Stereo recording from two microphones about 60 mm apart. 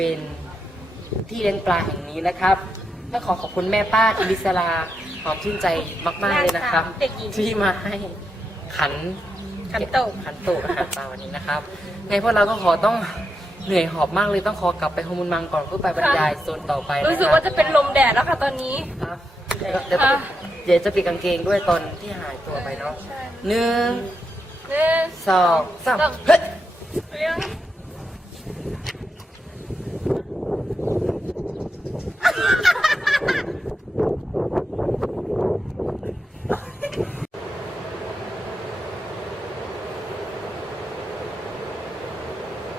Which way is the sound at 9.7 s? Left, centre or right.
Centre.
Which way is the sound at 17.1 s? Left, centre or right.
Right.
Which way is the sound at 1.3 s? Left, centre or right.
Centre.